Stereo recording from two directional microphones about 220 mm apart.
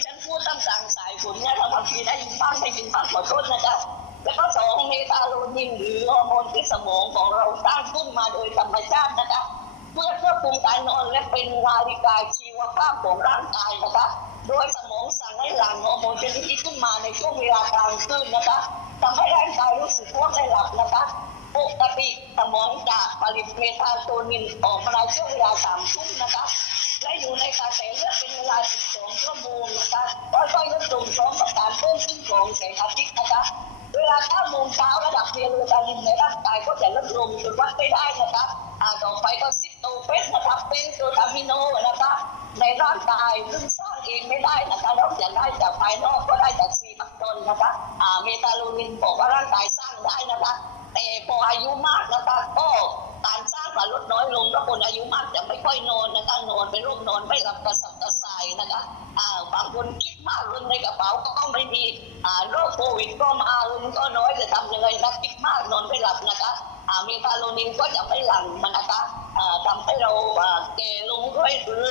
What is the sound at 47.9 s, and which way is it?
A man's voice, 50° left (ahead or behind).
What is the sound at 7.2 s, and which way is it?
Speech, 50° left (ahead or behind).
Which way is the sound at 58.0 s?
50° left (ahead or behind).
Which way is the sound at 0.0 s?
50° left (ahead or behind).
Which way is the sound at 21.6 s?
50° left (ahead or behind).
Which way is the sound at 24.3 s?
50° left (ahead or behind).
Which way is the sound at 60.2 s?
50° left (ahead or behind).